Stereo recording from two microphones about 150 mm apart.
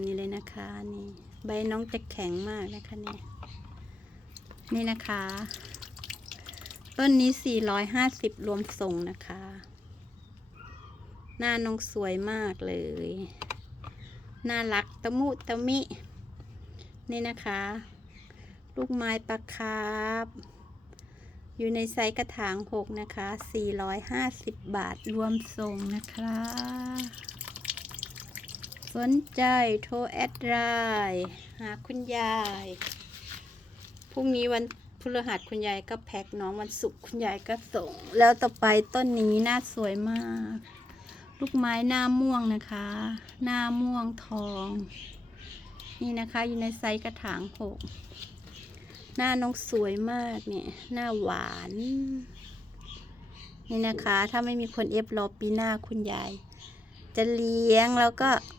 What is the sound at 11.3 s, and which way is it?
Speech, 5° right (ahead or behind).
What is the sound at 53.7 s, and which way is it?
A woman's voice, 15° right (ahead or behind).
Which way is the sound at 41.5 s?
5° right (ahead or behind).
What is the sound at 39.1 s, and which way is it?
Speech, 10° right (ahead or behind).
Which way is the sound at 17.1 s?
10° right (ahead or behind).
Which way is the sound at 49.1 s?
15° right (ahead or behind).